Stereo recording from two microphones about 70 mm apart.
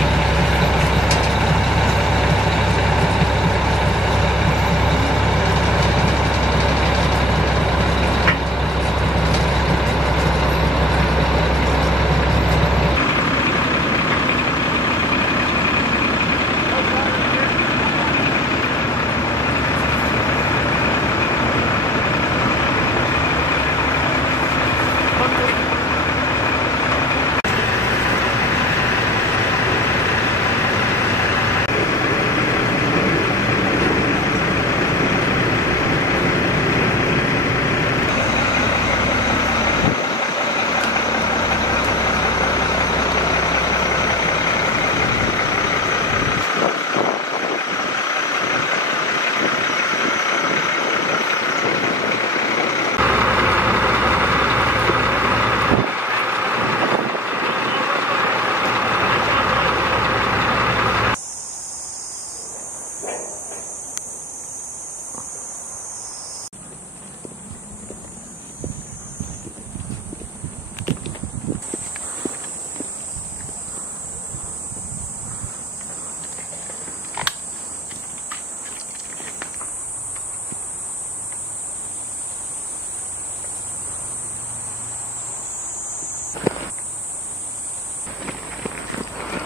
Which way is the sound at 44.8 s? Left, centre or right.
Left.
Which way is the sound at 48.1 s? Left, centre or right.
Left.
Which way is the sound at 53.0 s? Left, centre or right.
Right.